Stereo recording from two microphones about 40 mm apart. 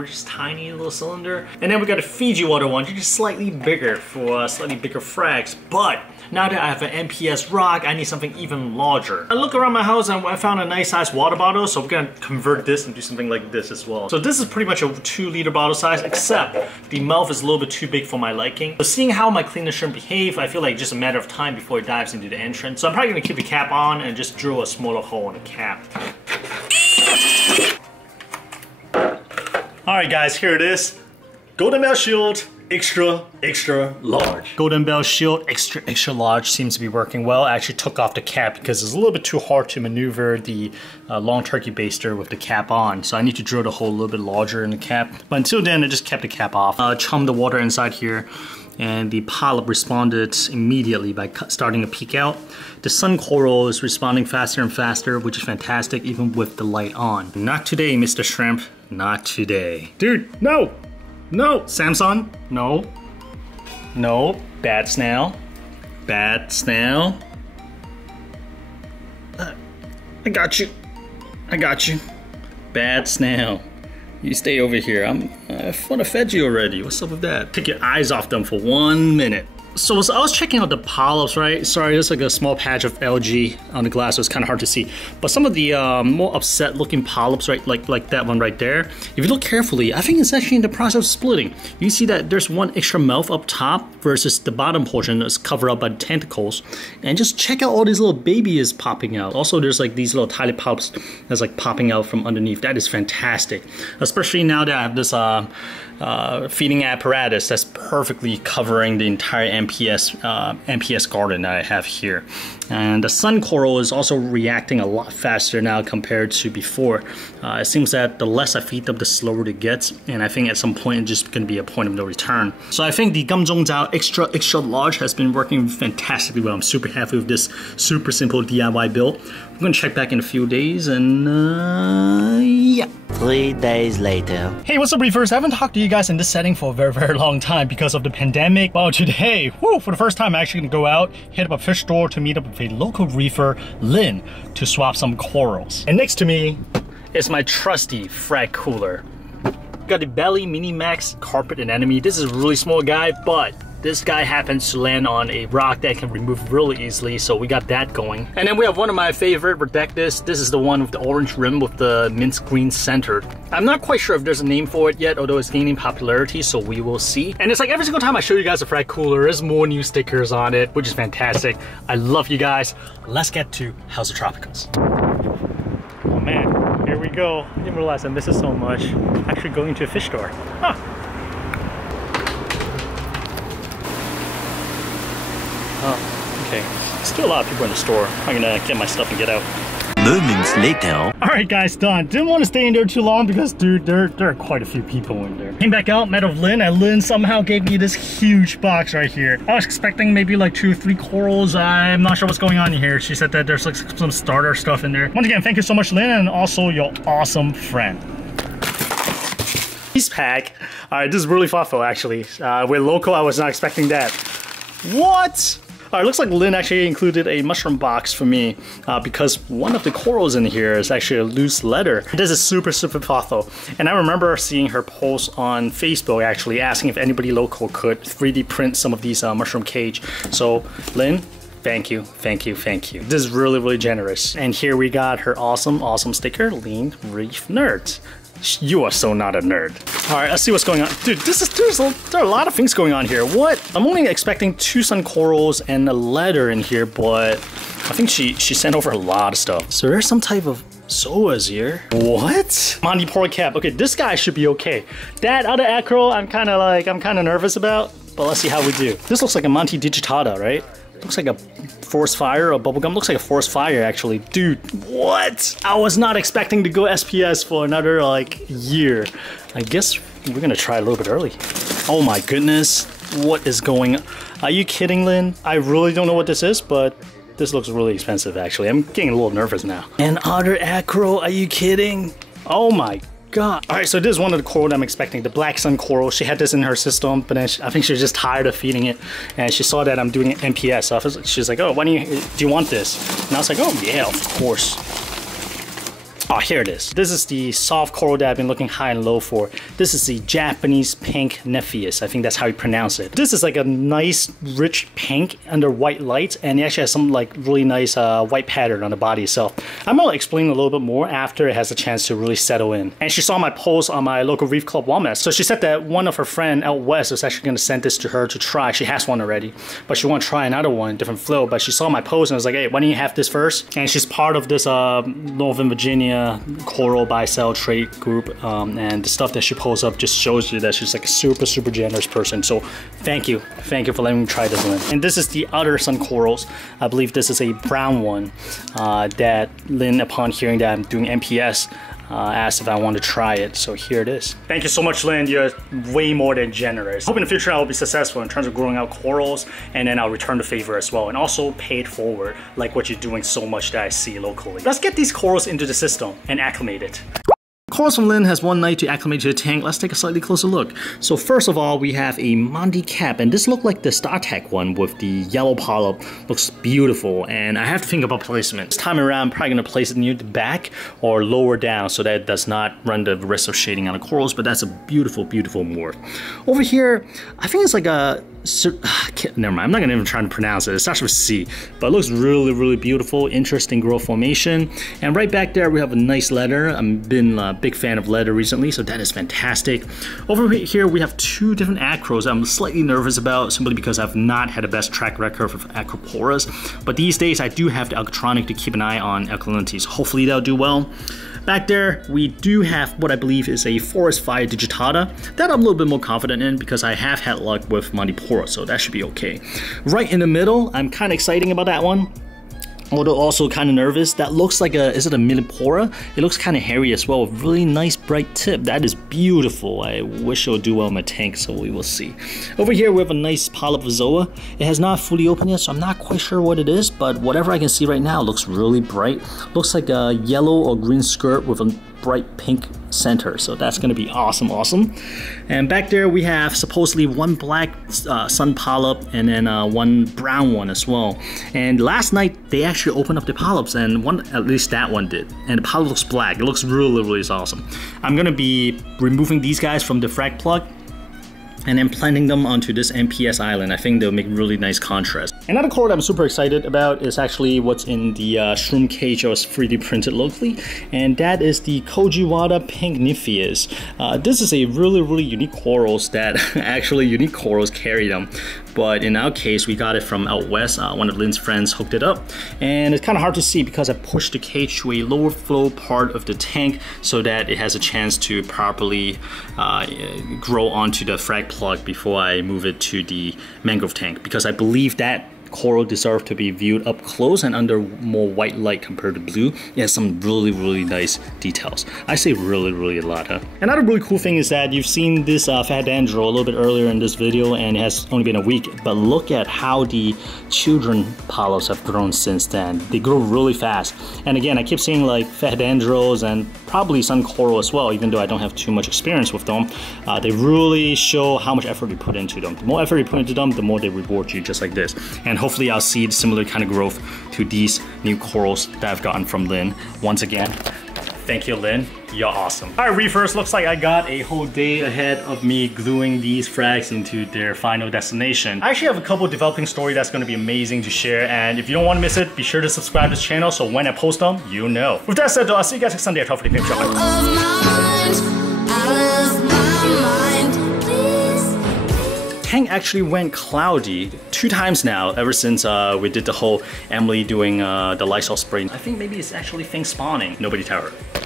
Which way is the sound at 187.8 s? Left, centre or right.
Left.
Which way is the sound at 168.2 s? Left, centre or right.
Centre.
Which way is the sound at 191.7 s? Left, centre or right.
Centre.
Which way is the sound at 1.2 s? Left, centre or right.
Centre.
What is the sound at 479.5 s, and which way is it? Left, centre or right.
Speech, centre.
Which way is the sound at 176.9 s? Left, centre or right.
Centre.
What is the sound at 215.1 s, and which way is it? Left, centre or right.
Speech, centre.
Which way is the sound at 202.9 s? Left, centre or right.
Centre.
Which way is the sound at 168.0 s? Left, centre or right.
Left.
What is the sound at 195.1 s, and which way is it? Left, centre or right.
Speech, centre.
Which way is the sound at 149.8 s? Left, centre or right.
Centre.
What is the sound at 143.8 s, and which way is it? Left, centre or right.
Speech, centre.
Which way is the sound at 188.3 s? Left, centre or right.
Centre.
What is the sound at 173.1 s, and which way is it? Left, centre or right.
Speech, centre.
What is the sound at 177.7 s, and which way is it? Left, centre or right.
Speech, centre.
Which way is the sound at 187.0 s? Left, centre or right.
Centre.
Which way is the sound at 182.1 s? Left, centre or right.
Centre.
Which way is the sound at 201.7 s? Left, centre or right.
Left.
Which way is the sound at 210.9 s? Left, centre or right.
Centre.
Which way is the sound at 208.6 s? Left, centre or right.
Centre.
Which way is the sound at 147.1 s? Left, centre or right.
Centre.